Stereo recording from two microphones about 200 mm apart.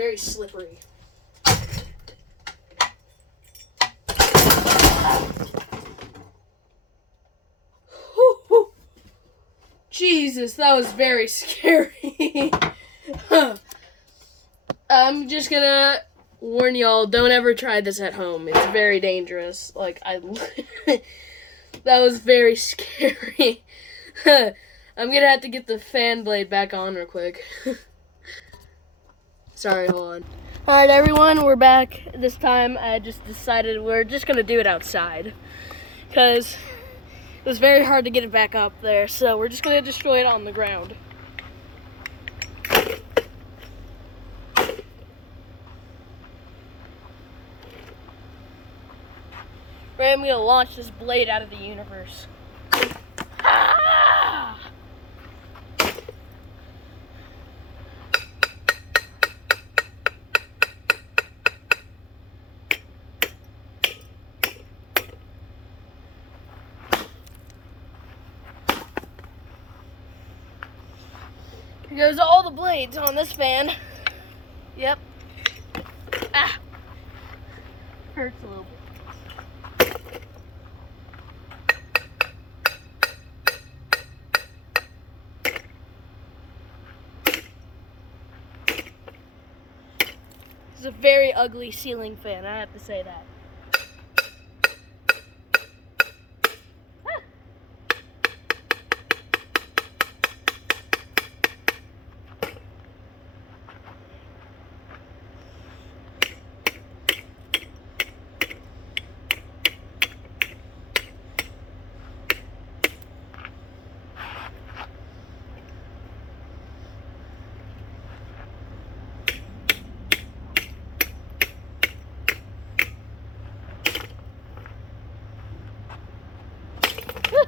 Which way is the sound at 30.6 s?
30° right (ahead or behind).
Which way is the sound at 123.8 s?
5° right (ahead or behind).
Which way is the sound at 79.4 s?
25° left (ahead or behind).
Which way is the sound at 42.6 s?
5° right (ahead or behind).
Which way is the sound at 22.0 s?
10° right (ahead or behind).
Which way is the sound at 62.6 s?
Centre (ahead or behind).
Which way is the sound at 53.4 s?
25° right (ahead or behind).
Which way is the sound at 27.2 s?
55° right (ahead or behind).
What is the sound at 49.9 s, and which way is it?
Speech, 30° right (ahead or behind).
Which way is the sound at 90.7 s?
40° right (ahead or behind).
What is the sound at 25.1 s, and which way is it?
Speech, 10° left (ahead or behind).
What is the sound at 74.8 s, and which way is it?
Vehicle, 35° right (ahead or behind).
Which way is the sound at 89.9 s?
5° right (ahead or behind).